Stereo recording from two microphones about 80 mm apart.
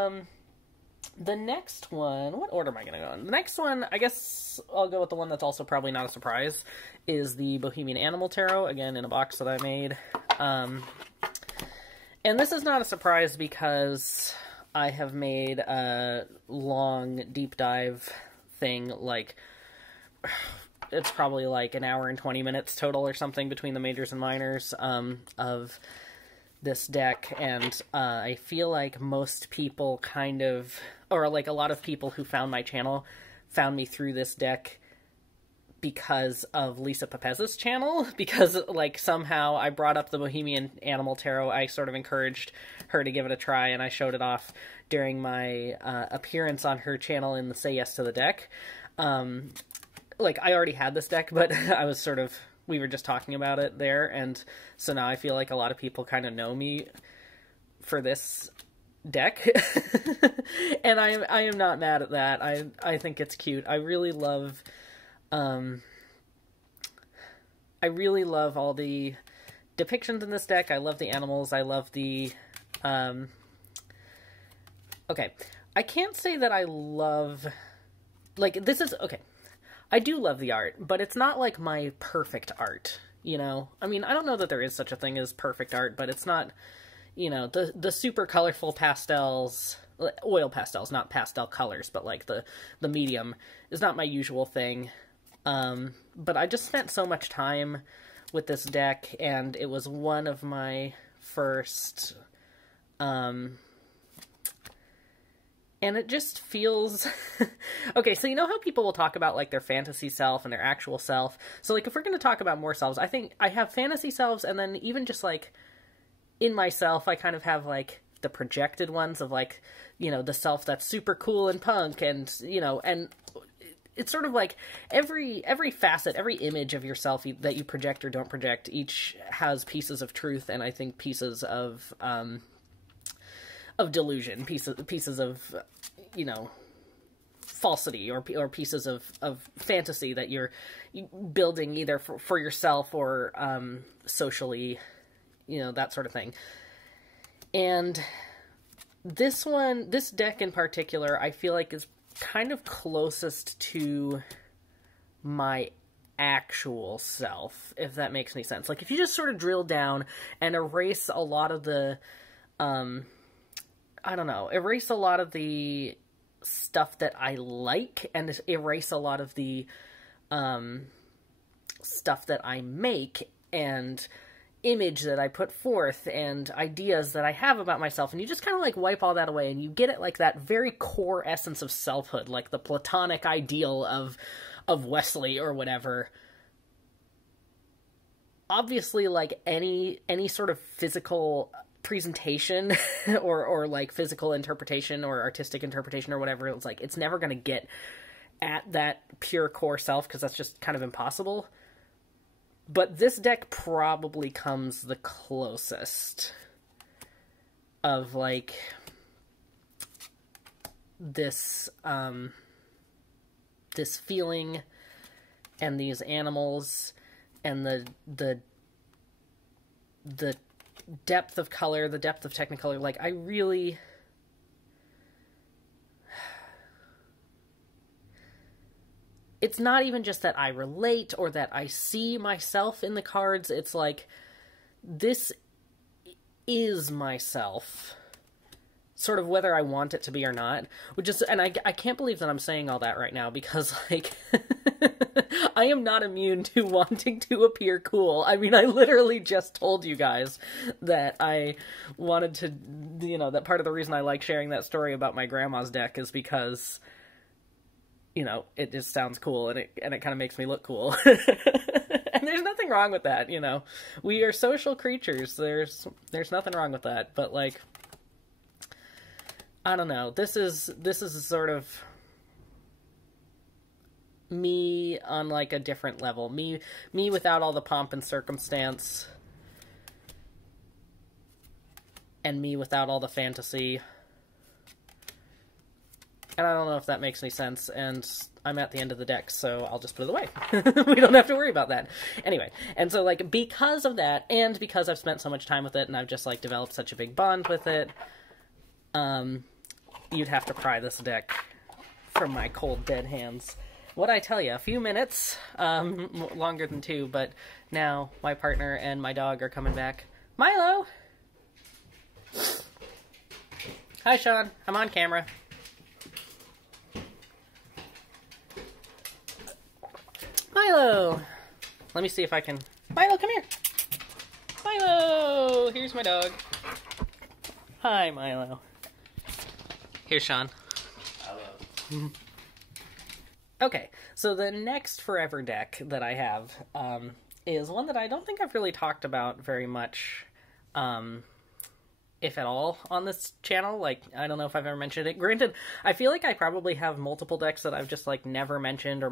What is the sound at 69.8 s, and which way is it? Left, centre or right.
Speech, left.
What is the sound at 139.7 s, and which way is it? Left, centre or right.
Speech, left.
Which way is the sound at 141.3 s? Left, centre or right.
Left.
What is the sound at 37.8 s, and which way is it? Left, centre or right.
Speech, centre.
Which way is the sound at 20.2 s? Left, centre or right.
Left.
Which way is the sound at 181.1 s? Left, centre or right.
Centre.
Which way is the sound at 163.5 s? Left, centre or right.
Centre.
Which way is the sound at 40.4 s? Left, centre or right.
Centre.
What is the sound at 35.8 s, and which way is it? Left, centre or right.
Speech, left.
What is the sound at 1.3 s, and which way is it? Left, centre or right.
Speech, left.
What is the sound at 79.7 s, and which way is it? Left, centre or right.
Speech, left.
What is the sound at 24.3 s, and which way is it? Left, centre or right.
Speech, left.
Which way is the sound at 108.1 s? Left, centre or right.
Left.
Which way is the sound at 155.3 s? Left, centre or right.
Left.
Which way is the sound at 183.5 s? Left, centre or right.
Left.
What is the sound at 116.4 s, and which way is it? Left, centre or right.
A woman's voice, left.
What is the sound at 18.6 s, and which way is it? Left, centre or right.
Speech, centre.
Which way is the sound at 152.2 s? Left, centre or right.
Left.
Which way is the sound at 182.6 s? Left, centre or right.
Left.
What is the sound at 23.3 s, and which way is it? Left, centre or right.
Speech, centre.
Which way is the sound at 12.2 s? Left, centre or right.
Left.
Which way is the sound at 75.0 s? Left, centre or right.
Left.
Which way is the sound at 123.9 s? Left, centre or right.
Left.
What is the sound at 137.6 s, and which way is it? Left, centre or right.
Speech, left.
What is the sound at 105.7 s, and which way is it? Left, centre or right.
Speech, left.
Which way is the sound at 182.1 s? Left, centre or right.
Centre.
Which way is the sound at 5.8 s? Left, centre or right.
Left.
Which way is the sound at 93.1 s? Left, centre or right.
Left.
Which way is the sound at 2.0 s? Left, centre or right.
Left.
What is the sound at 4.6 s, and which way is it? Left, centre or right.
Speech, left.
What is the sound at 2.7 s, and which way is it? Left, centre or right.
Speech, left.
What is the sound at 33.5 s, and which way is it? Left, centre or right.
Speech, left.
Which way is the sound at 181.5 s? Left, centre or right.
Centre.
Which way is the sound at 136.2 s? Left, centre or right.
Left.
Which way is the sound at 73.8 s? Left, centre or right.
Left.